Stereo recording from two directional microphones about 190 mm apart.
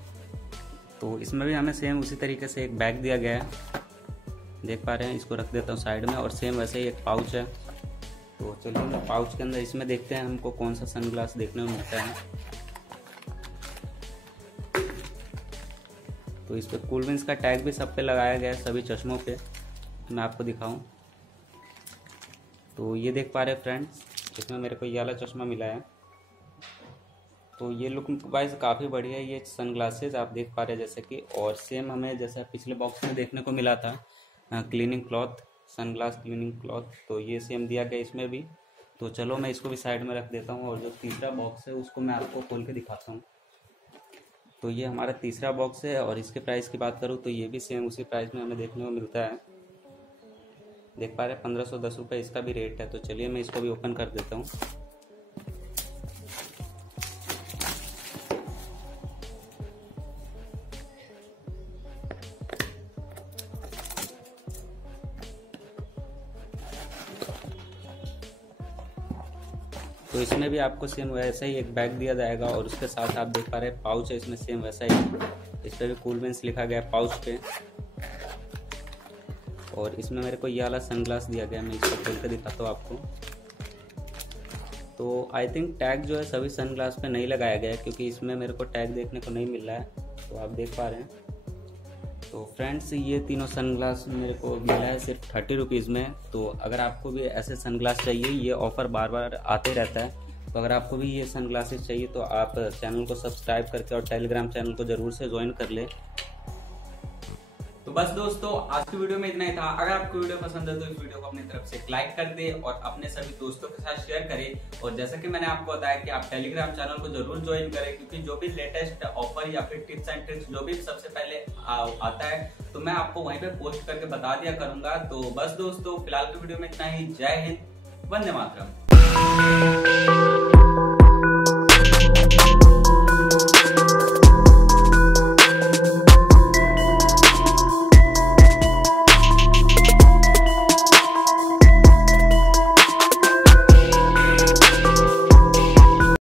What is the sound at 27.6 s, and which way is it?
Speech, 5° left (ahead or behind).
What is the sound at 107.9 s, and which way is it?
A man's voice, 5° right (ahead or behind).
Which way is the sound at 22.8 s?
10° right (ahead or behind).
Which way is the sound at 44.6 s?
5° right (ahead or behind).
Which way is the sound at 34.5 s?
5° left (ahead or behind).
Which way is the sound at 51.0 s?
5° left (ahead or behind).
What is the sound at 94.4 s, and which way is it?
Speech, 35° left (ahead or behind).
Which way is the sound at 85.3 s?
5° right (ahead or behind).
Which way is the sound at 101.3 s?
15° left (ahead or behind).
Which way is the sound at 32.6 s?
35° left (ahead or behind).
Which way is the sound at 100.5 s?
50° left (ahead or behind).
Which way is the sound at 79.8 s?
Centre (ahead or behind).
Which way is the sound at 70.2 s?
Centre (ahead or behind).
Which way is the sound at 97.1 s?
20° left (ahead or behind).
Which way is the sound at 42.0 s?
60° left (ahead or behind).